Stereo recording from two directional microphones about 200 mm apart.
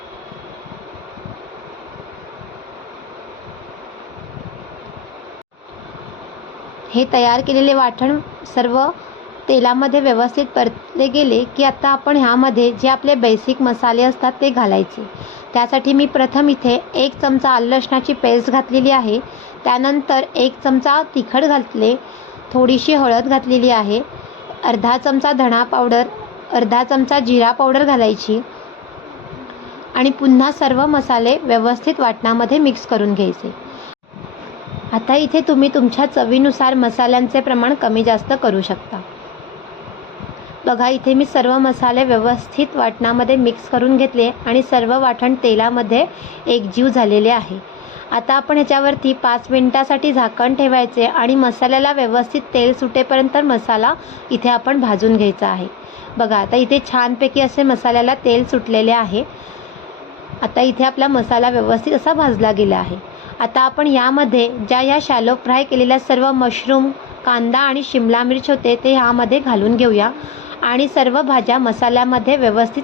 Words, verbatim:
हे तयार केलेले वाटण सर्व तेलामध्ये व्यवस्थित परतले गेले की आता आपण ह्यामध्ये जे आपले बेसिक मसाले असतात ते घालायचे। त्यासाठी मी प्रथम इथे एक चमचा आलं लसणाची पेस्ट घातलेली आहे, त्यानंतर एक चमचा तिखट घातले, थोडीशी हळद घातलेली आहे, अर्धा चमचा धणा पावडर, अर्धा चमचा जिरा पावडर घालायची आणि पुन्हा सर्व मसाले व्यवस्थित वाटणामध्ये मिक्स करून घ्यायचे। आता इथे तुम्ही तुमच्या चवीनुसार मसाल्यांचे प्रमाण कमी जास्त करू शकता। बघा इथे मी सर्व मसाले व्यवस्थित वाटणामध्ये मिक्स करून घेतले आणि सर्व वाटण तेलामध्ये एकजीव झालेले आहे। आता आपण ह्याच्यावरती पाच मिनिटासाठी झाकण ठेवायचे आणि मसाल्याला व्यवस्थित तेल सुटेपर्यंत मसाला इथे आपण भाजून घ्यायचा आहे। बघा आता इथे छानपैकी असे मसाल्याला तेल सुटलेले आहे। आता इथे आपला मसाला व्यवस्थित असा भाजला गेला आहे। आता आपण यामध्ये ज्या ह्या शॅलो फ्राय केलेल्या सर्व मशरूम, कांदा आणि शिमला मिर्च होते ते ह्यामध्ये घालून घेऊया आणि सर्व भाज्या मसाल्यामध्ये व्यवस्थित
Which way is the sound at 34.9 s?
40° left (ahead or behind).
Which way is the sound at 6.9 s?
40° left (ahead or behind).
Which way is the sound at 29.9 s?
35° left (ahead or behind).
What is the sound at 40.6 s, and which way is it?
A woman's voice, 35° left (ahead or behind).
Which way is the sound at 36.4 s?
35° left (ahead or behind).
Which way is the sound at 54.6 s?
35° left (ahead or behind).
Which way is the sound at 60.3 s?
35° left (ahead or behind).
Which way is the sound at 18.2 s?
35° left (ahead or behind).